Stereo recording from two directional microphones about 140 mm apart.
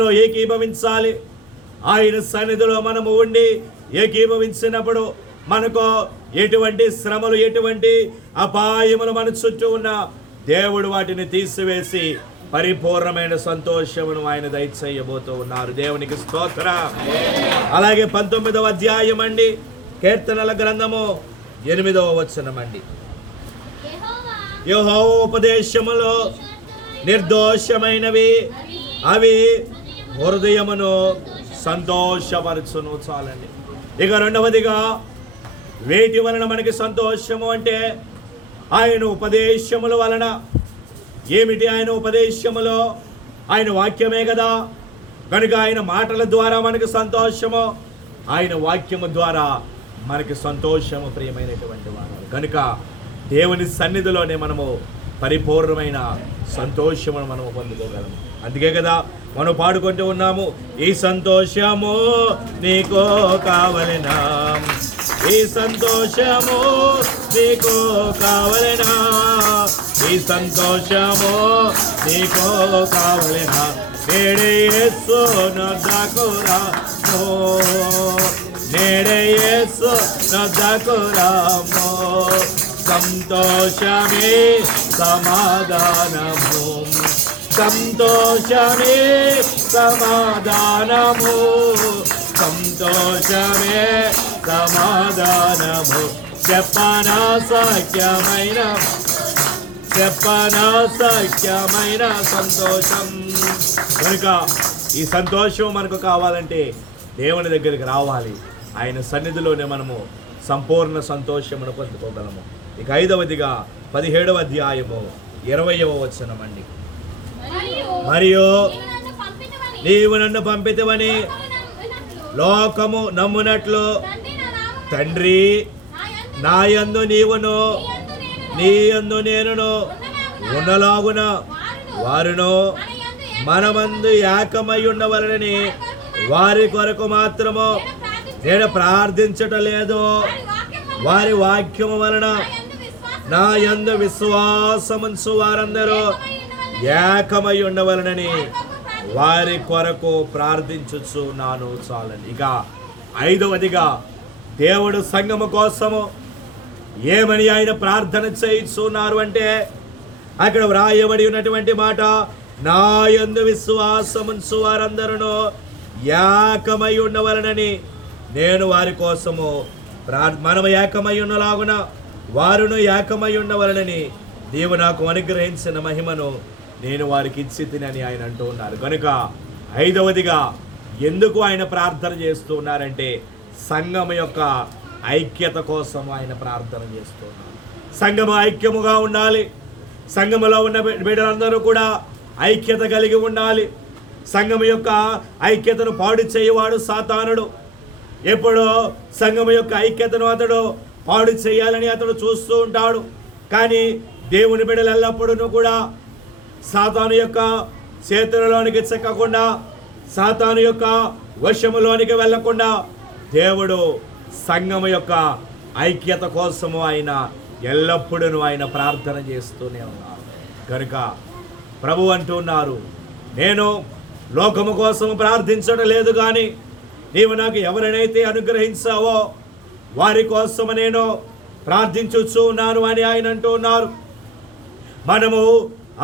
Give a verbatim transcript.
ఏకీభవించాలి. ఆయన సన్నిధిలో మనము ఉండి ఏకీభవించినప్పుడు మనకు ఎటువంటి శ్రమలు, ఎటువంటి అపాయములు మన చుట్టూ ఉన్న దేవుడు వాటిని తీసివేసి పరిపూర్ణమైన సంతోషమును ఆయన దయచేయబోతూ ఉన్నారు. దేవునికి స్తోత్రం. అలాగే పంతొమ్మిదవ అధ్యాయం అండి, కీర్తనల గ్రంథము ఎనిమిదవ వచనం అండి. యెహోవా ఉపదేశములో నిర్దోషమైనవి, అవి హృదయమును సంతోషపరచును. చాలండి. ఇక రెండవదిగా వేటి వలన మనకి సంతోషము అంటే ఆయన ఉపదేశముల వలన. ఏమిటి ఆయన ఉపదేశములో? ఆయన వాక్యమే కదా, కనుక ఆయన మాటల ద్వారా మనకు సంతోషము, ఆయన వాక్యము ద్వారా మనకి సంతోషము. ప్రియమైనటువంటి వారు, కనుక దేవుని సన్నిధిలోనే మనము పరిపూర్ణమైన సంతోషమును మనము పొందుకోగలము. అందుకే కదా మనం పాడుకుంటూ ఉన్నాము, ఈ సంతోషము నీకో కావలెనా, ఈ సంతోషము నీకో కావలెనా, ఈ సంతోషము నీకో కావలెనా, నేడే యేసు నొద్దకు రాము, నేడే యేసు నొద్దకు రాము, సంతోషమే సమాధానము, సంతోషమే సమాధానము, సంతోషమే సమాధానము, చెప్పనా సఖ్యమైన, చెప్పనా సఖ్యమైన సంతోషం. కనుక ఈ సంతోషం మనకు కావాలంటే దేవుని దగ్గరికి రావాలి. ఆయన సన్నిధిలోనే మనము సంపూర్ణ సంతోషమును పొందుకోగలము. ఇక ఐదవదిగా పదిహేడవ అధ్యాయము ఇరవయవ వచనం అండి. మరియు నీవు నన్ను పంపితివని లోకము నమ్మునట్లు తండ్రి నా యందు నీవును నీ యందు నేనును ఉన్నలాగున వారును మనమందు ఏకమై ఉండవలనని వారి కొరకు మాత్రము నేను ప్రార్థించటలేదు. వారి వాక్యము వలన నా యందు విశ్వాసముంచు వారందరూ ఏకమై ఉండవలనని వారి కొరకు ప్రార్థించుచు నాను. చాలండి. ఇక ఐదవదిగా దేవుడు సంఘము కోసము ఏమని ఆయన ప్రార్థన చేయిస్తున్నారు అంటే అక్కడ వ్రాయబడి ఉన్నటువంటి మాట, నా యందు విశ్వాసముంచు వారందరూ ఏకమై ఉండవలనని నేను వారి కోసము ప్రార్థ మనము ఏకమై ఉన్నలాగున వారును ఏకమై ఉండవలనని నీవు నాకు అనుగ్రహించిన మహిమను నేను వారికి ఇచ్చి తినని ఆయన అంటూ ఉన్నారు. కనుక ఐదవదిగా ఎందుకు ఆయన ప్రార్థన చేస్తూ ఉన్నారంటే సంఘం యొక్క ఐక్యత కోసం ఆయన ప్రార్థన చేస్తూ ఉన్నారు. సంఘము ఐక్యముగా ఉండాలి. సంఘములో ఉన్న బిడ్డలందరూ కూడా ఐక్యత కలిగి ఉండాలి. సంఘము యొక్క ఐక్యతను పాడు చేయవాడు సాతానుడు. ఎప్పుడో సంఘము యొక్క ఐక్యతను అతడు పాడు చేయాలని అతడు చూస్తూ ఉంటాడు. కానీ దేవుని బిడ్డలు ఎల్లప్పుడూ కూడా సాతాను యొక్క చేతులలోనికి చిక్కకుండా, సాతాను యొక్క వశములోనికి వెళ్లకుండా దేవుడు సంఘము యొక్క ఐక్యత కోసము ఆయన ఎల్లప్పుడూ ఆయన ప్రార్థన చేస్తూనే ఉన్నారు. కనుక ప్రభు అంటున్నారు, నేను లోకము కోసము ప్రార్థించడం లేదు, కానీ నీవు నాకు ఎవరినైతే అనుగ్రహించావో వారి కోసము నేను ప్రార్థించుచు ఉన్నాను అని ఆయన అంటూ ఉన్నారు. మనము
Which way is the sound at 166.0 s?
20° right (ahead or behind).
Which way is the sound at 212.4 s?
15° right (ahead or behind).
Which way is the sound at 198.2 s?
20° right (ahead or behind).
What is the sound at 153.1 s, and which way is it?
A man's voice, 15° right (ahead or behind).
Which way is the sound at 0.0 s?
15° right (ahead or behind).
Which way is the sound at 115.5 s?
35° right (ahead or behind).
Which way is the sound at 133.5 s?
20° right (ahead or behind).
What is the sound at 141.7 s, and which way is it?
A man's voice, 25° right (ahead or behind).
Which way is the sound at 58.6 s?
10° right (ahead or behind).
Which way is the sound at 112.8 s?
10° right (ahead or behind).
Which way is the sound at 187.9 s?
10° right (ahead or behind).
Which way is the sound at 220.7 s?
20° right (ahead or behind).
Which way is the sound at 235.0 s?
15° right (ahead or behind).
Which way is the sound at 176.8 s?
15° right (ahead or behind).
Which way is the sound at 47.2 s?
15° right (ahead or behind).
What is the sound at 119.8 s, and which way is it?
Speech, 25° right (ahead or behind).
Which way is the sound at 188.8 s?
10° right (ahead or behind).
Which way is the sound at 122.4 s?
25° right (ahead or behind).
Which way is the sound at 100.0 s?
25° right (ahead or behind).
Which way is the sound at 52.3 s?
15° right (ahead or behind).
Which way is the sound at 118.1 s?
25° right (ahead or behind).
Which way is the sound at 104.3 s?
20° right (ahead or behind).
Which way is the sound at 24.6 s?
25° right (ahead or behind).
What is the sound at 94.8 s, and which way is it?
Music, 20° right (ahead or behind).